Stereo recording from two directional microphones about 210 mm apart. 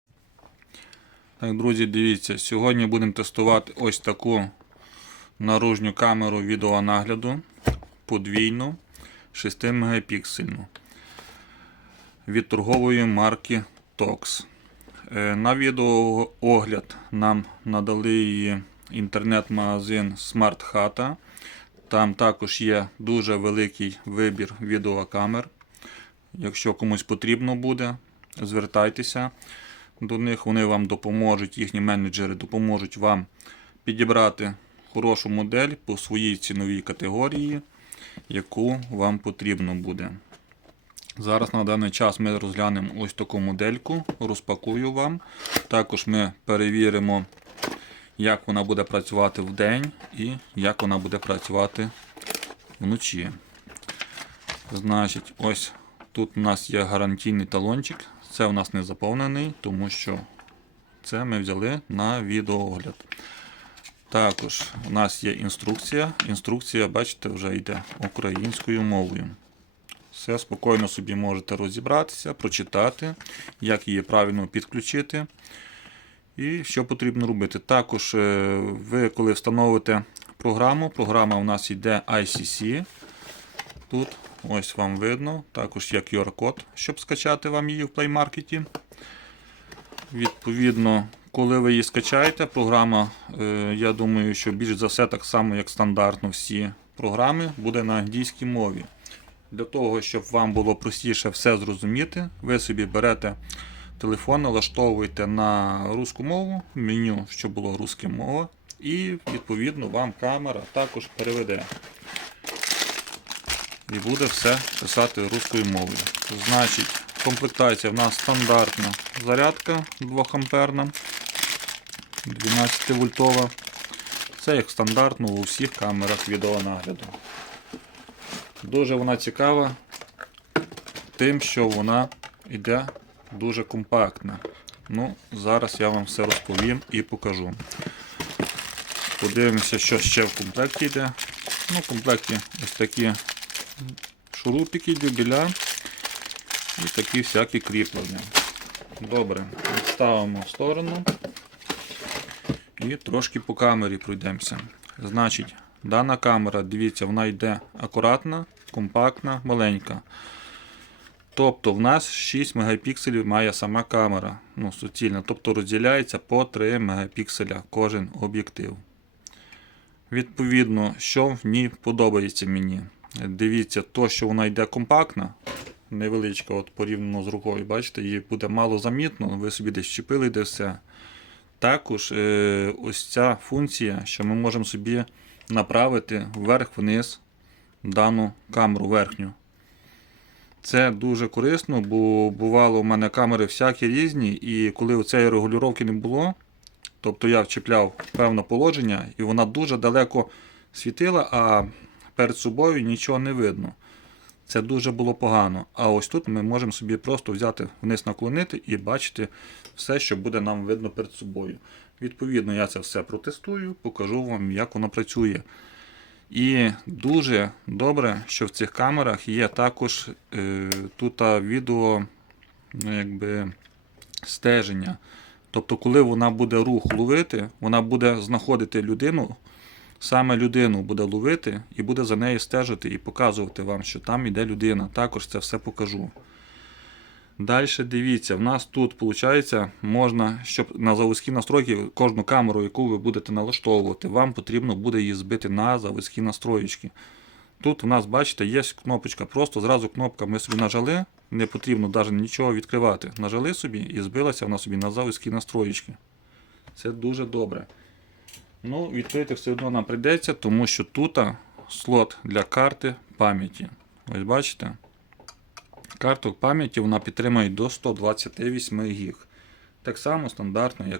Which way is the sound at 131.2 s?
50° right (ahead or behind).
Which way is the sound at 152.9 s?
50° right (ahead or behind).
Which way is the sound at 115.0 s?
55° right (ahead or behind).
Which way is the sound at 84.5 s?
50° right (ahead or behind).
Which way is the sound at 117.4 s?
55° right (ahead or behind).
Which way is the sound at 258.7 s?
35° right (ahead or behind).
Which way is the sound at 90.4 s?
55° right (ahead or behind).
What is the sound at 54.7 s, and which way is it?
Speech, 55° right (ahead or behind).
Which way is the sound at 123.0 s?
55° right (ahead or behind).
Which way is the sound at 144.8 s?
55° right (ahead or behind).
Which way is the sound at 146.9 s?
55° right (ahead or behind).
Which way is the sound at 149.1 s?
40° right (ahead or behind).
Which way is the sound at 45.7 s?
50° right (ahead or behind).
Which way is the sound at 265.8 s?
55° right (ahead or behind).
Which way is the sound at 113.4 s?
10° left (ahead or behind).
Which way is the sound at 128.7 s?
35° right (ahead or behind).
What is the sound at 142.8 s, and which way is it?
Speech, 55° right (ahead or behind).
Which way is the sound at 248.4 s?
55° right (ahead or behind).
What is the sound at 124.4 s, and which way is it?
Speech, 55° right (ahead or behind).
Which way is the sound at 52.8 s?
55° right (ahead or behind).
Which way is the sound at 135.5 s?
50° right (ahead or behind).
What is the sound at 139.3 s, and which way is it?
Speech, 55° right (ahead or behind).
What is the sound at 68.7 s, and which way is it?
Speech, 55° right (ahead or behind).